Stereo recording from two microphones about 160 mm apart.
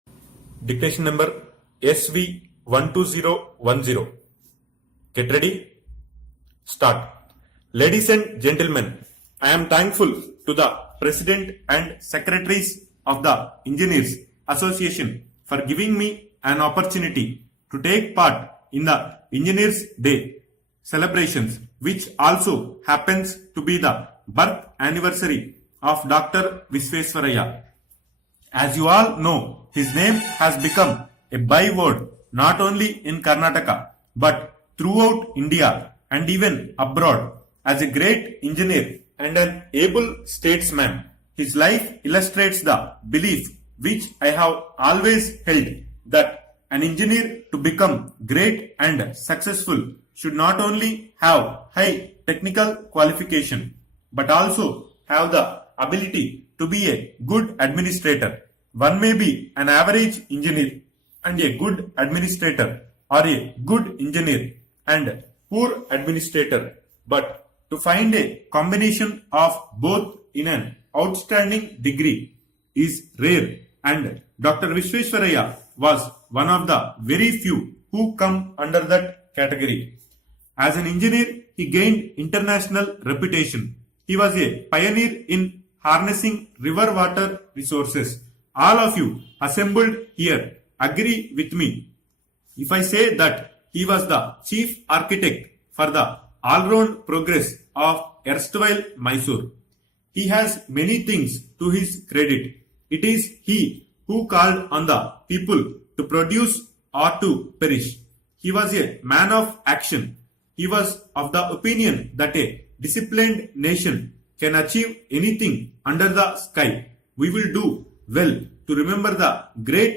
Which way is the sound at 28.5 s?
20° right (ahead or behind).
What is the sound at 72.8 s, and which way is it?
A man's voice, 20° right (ahead or behind).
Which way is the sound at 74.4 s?
15° right (ahead or behind).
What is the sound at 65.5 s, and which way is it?
Speech, 25° right (ahead or behind).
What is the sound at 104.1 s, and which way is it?
A man's voice, 20° right (ahead or behind).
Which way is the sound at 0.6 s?
35° right (ahead or behind).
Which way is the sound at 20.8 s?
20° right (ahead or behind).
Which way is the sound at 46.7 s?
25° right (ahead or behind).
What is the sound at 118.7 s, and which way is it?
A man's voice, 20° right (ahead or behind).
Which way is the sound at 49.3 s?
20° right (ahead or behind).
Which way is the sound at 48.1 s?
20° right (ahead or behind).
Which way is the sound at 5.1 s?
30° right (ahead or behind).